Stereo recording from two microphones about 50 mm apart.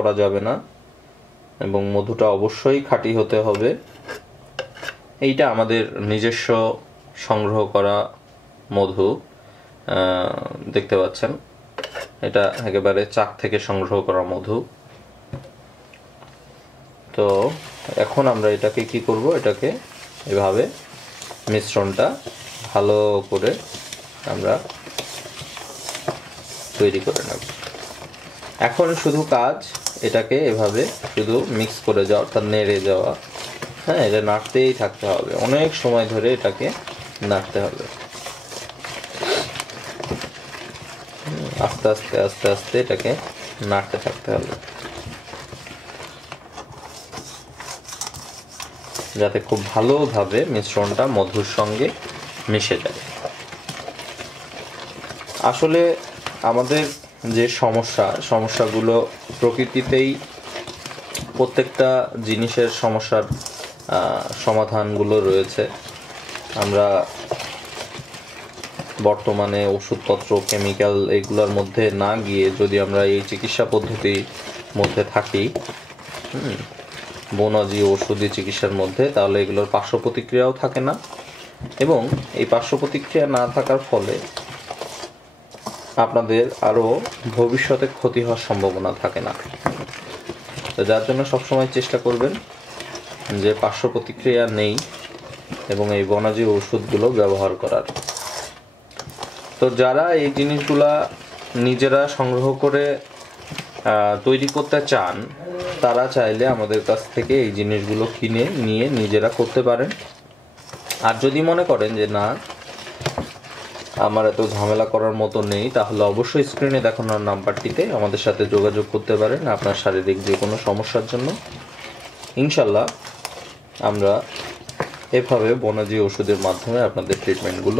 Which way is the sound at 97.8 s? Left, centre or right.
Centre.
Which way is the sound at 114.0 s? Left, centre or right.
Centre.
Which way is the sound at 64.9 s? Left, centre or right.
Centre.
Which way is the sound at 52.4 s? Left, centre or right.
Centre.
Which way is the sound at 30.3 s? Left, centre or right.
Centre.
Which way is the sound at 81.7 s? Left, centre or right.
Centre.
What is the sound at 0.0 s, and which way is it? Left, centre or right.
Speech, centre.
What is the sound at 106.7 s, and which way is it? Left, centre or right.
Speech, centre.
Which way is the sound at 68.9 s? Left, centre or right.
Centre.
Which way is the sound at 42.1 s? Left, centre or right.
Centre.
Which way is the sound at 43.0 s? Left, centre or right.
Centre.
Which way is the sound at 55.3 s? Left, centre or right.
Centre.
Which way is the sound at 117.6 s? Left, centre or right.
Centre.